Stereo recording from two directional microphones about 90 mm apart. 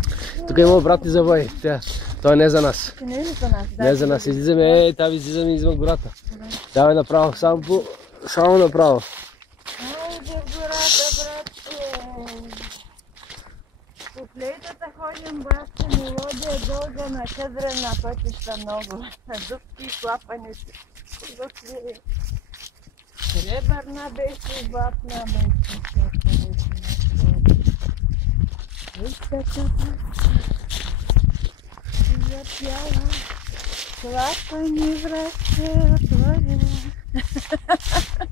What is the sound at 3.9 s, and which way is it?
Speech, 45° left (ahead or behind).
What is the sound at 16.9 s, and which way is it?
Speech, 35° right (ahead or behind).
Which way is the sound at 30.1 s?
15° right (ahead or behind).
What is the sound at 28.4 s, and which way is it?
Walk, 20° right (ahead or behind).